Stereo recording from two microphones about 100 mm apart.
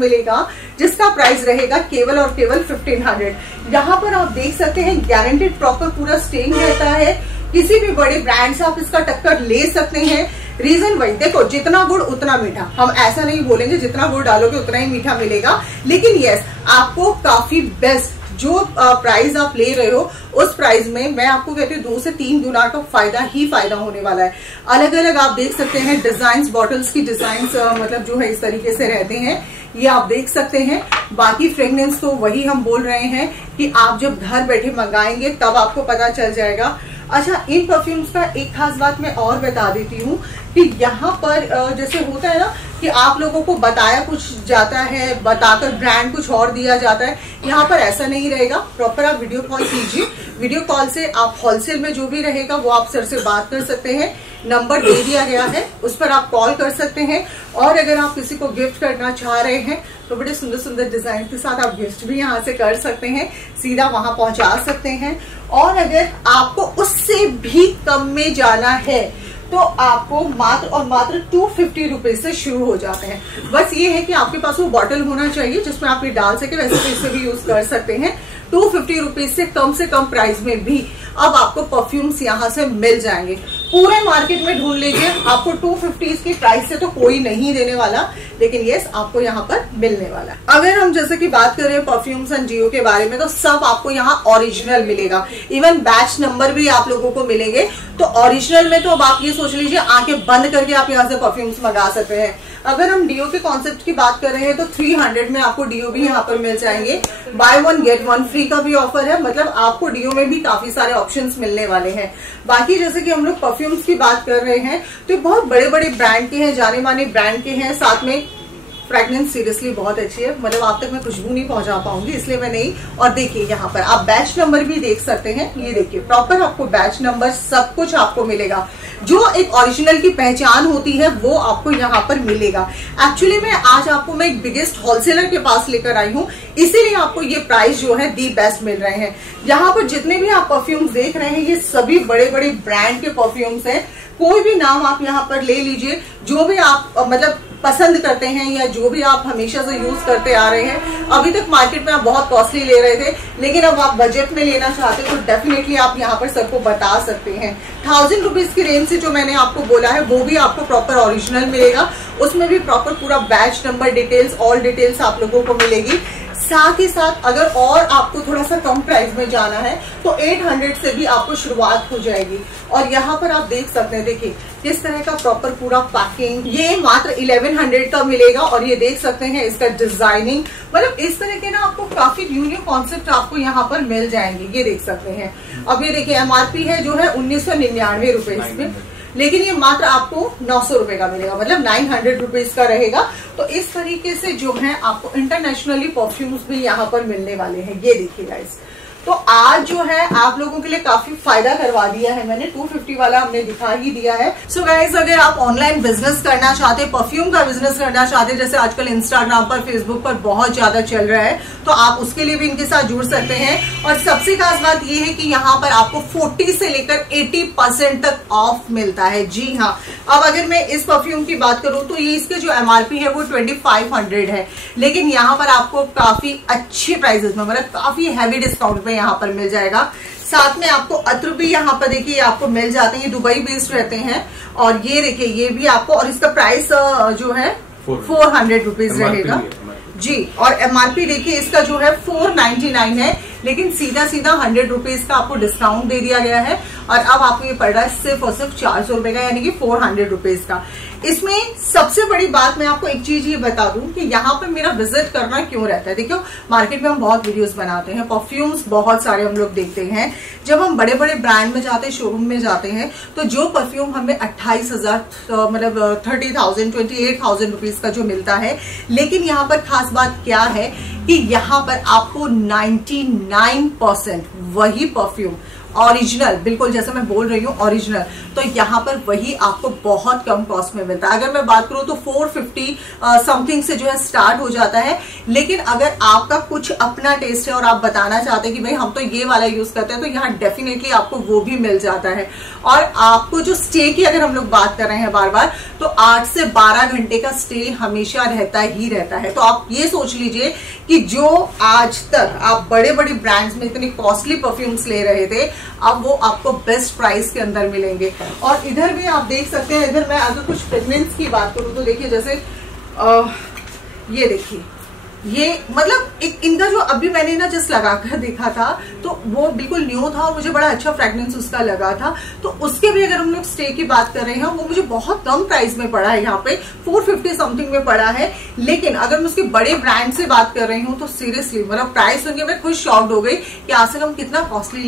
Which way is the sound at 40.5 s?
Centre (ahead or behind).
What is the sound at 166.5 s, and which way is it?
A woman's voice, centre (ahead or behind).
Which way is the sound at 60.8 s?
10° left (ahead or behind).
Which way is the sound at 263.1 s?
5° left (ahead or behind).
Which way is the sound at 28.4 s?
15° left (ahead or behind).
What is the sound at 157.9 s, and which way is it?
A woman's voice, 5° right (ahead or behind).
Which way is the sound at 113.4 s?
15° left (ahead or behind).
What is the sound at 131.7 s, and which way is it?
A woman's voice, 10° left (ahead or behind).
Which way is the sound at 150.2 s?
Centre (ahead or behind).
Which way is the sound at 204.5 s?
Centre (ahead or behind).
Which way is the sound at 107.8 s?
20° left (ahead or behind).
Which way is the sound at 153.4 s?
5° left (ahead or behind).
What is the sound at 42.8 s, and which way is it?
A woman's voice, centre (ahead or behind).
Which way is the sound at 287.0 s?
Centre (ahead or behind).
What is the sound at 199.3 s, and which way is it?
A woman's voice, 5° left (ahead or behind).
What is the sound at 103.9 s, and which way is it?
A woman's voice, 5° right (ahead or behind).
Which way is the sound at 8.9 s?
10° right (ahead or behind).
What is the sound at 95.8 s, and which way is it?
A woman's voice, centre (ahead or behind).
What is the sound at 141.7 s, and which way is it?
Speech, 10° left (ahead or behind).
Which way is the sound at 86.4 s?
15° left (ahead or behind).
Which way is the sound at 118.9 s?
5° left (ahead or behind).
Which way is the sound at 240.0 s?
10° left (ahead or behind).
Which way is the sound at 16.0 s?
25° left (ahead or behind).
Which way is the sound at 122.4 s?
Centre (ahead or behind).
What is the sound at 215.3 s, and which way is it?
A woman's voice, centre (ahead or behind).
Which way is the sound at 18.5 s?
5° left (ahead or behind).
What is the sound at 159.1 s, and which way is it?
A woman's voice, centre (ahead or behind).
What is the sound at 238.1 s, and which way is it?
A woman's voice, centre (ahead or behind).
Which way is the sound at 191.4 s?
10° left (ahead or behind).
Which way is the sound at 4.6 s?
5° right (ahead or behind).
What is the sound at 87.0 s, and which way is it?
A woman's voice, 5° left (ahead or behind).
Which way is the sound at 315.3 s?
5° left (ahead or behind).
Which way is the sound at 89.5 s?
5° left (ahead or behind).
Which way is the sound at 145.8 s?
Centre (ahead or behind).